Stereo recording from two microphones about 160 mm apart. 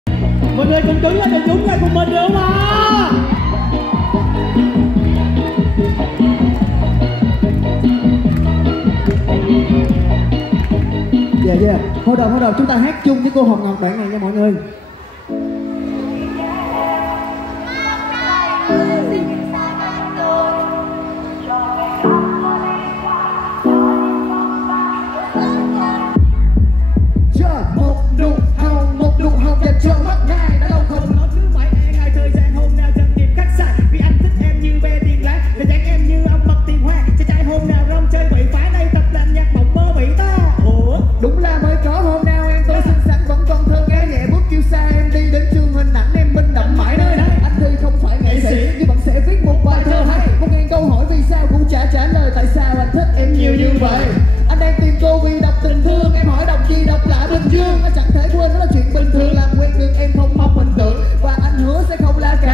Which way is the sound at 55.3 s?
35° right (ahead or behind).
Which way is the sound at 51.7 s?
35° right (ahead or behind).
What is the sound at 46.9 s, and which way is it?
Music, 40° right (ahead or behind).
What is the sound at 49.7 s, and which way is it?
Music, 35° right (ahead or behind).